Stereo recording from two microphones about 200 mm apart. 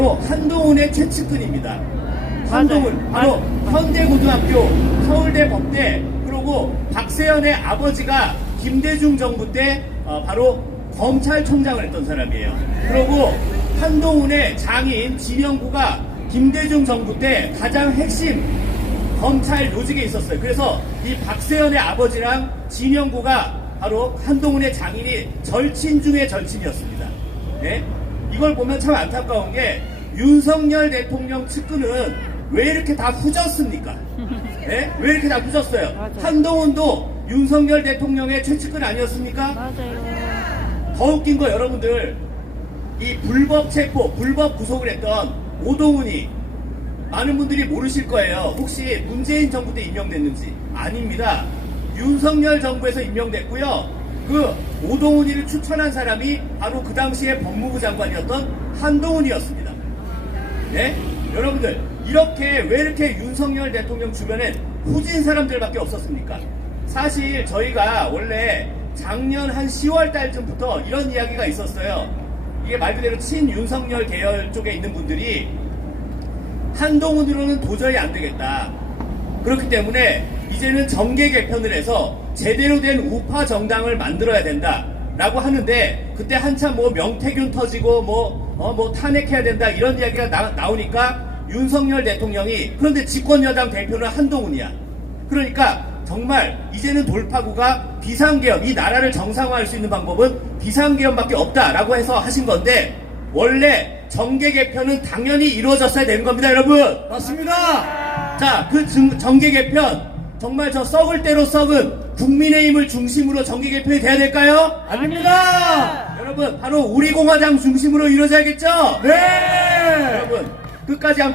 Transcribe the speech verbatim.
한동훈의 최측근입니다. 한동훈, 바로 현대고등학교, 서울대 법대, 그리고 박세현의 아버지가 김대중 정부 때 어, 바로 검찰총장을 했던 사람이에요. 그리고 한동훈의 장인 진영구가 김대중 정부 때 가장 핵심 검찰 요직에 있었어요. 그래서 이 박세현의 아버지랑 진영구가 바로 한동훈의 장인이 절친 중에 절친이었습니다. 네? 이걸 보면 참 안타까운 게 윤석열 대통령 측근은 왜 이렇게 다 후졌습니까? 네? 왜 이렇게 다 후졌어요? 맞아요. 한동훈도 윤석열 대통령의 최측근 아니었습니까? 맞아요. 더 웃긴 거 여러분들, 이 불법 체포, 불법 구속을 했던 오동훈이 많은 분들이 모르실 거예요. 혹시 문재인 정부 때 임명됐는지. 아닙니다. 윤석열 정부에서 임명됐고요. 그 오동훈이를 추천한 사람이 바로 그 당시에 법무부 장관이었던 한동훈이었습니다. 네? 여러분들, 이렇게 왜 이렇게 윤석열 대통령 주변엔 후진 사람들밖에 없었습니까? 사실 저희가 원래 작년 한 시월 달쯤부터 이런 이야기가 있었어요. 이게 말 그대로 친윤석열 계열 쪽에 있는 분들이 한동훈으로는 도저히 안 되겠다. 그렇기 때문에 이제는 정계 개편을 해서 제대로 된 우파 정당을 만들어야 된다 라고 하는데, 그때 한참 뭐 명태균 터지고 뭐, 어, 뭐 탄핵해야 된다 이런 이야기가 나, 나오니까 윤석열 대통령이, 그런데 집권여당 대표는 한동훈이야. 그러니까 정말 이제는 돌파구가 비상계엄, 이 나라를 정상화할 수 있는 방법은 비상계엄밖에 없다라고 해서 하신 건데, 원래 정계 개편은 당연히 이루어졌어야 되는 겁니다, 여러분. 맞습니다. 자, 그 정계 개편, 정말 저 썩을 대로 썩은 국민의힘을 중심으로 정계 개편이 돼야 될까요? 아닙니다. 여러분, 바로 우리공화당 중심으로 이루어져야겠죠? 네. 여러분, 끝까지 함께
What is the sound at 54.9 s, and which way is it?
A man's voice, 15° right (ahead or behind).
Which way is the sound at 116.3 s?
15° right (ahead or behind).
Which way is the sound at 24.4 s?
15° right (ahead or behind).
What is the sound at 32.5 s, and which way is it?
A man's voice, 15° right (ahead or behind).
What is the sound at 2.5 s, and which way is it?
Speech, centre (ahead or behind).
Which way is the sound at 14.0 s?
15° right (ahead or behind).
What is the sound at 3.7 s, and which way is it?
A man's voice, 15° right (ahead or behind).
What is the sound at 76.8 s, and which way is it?
A man's voice, 15° right (ahead or behind).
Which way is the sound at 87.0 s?
15° right (ahead or behind).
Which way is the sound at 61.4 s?
15° right (ahead or behind).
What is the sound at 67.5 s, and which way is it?
A man's voice, 15° right (ahead or behind).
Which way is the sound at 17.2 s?
15° right (ahead or behind).